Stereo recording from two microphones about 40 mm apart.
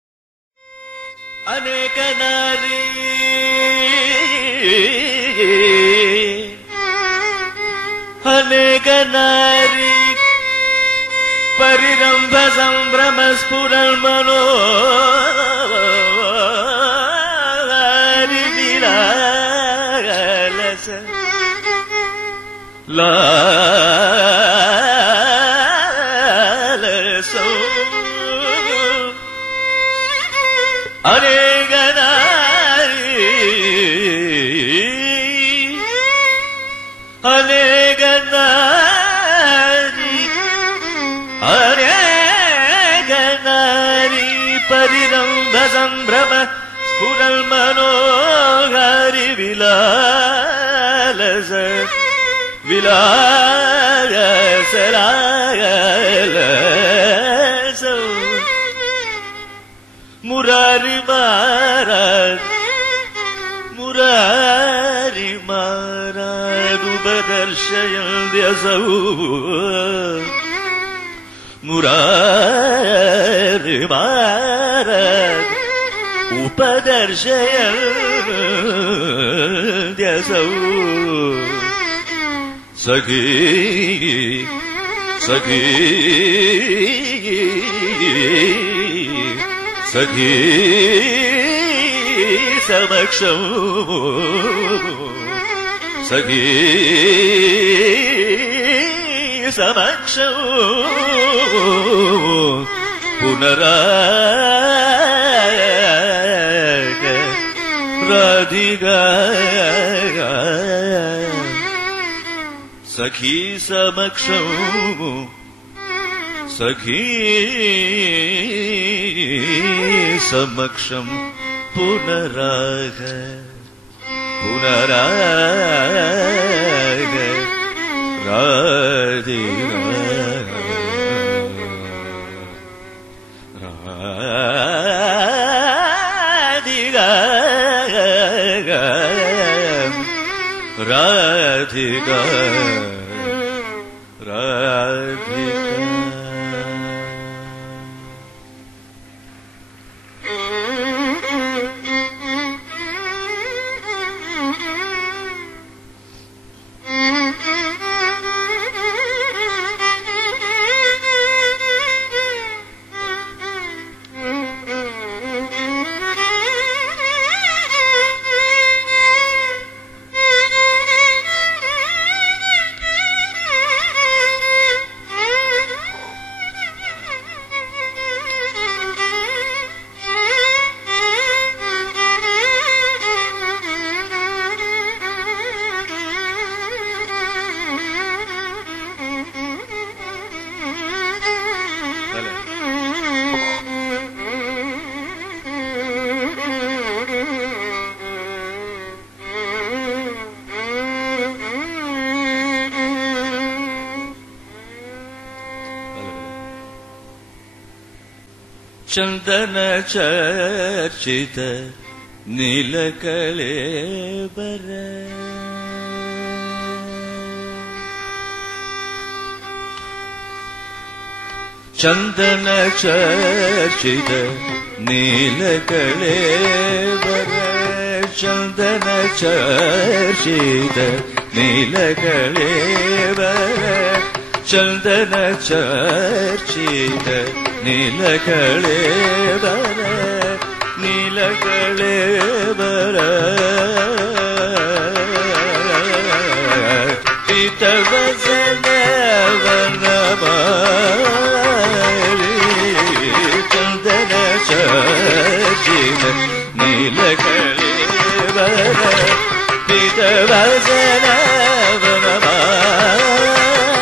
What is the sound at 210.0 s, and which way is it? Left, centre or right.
Carnatic music, left.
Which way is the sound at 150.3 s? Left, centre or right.
Left.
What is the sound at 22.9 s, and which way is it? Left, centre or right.
Carnatic music, left.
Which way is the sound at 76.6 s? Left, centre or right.
Left.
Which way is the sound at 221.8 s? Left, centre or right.
Left.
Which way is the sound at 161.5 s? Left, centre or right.
Left.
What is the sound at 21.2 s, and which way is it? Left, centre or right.
Music, left.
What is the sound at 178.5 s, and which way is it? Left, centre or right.
Violin, left.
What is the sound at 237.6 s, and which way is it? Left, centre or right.
Carnatic music, left.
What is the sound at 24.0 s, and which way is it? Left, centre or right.
Carnatic music, left.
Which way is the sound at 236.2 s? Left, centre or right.
Left.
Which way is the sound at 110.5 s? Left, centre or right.
Left.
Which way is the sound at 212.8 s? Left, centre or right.
Left.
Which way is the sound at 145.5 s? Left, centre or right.
Left.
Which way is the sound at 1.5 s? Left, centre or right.
Left.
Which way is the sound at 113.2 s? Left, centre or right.
Left.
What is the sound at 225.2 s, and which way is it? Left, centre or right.
Carnatic music, left.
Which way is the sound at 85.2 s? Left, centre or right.
Left.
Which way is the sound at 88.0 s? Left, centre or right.
Left.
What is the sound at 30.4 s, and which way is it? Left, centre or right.
Music, left.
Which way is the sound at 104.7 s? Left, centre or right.
Left.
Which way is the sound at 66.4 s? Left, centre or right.
Left.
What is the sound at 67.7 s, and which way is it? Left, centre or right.
Music, left.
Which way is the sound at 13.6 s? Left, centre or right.
Left.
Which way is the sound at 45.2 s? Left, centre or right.
Left.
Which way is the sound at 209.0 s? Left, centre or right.
Left.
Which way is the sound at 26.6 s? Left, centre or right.
Left.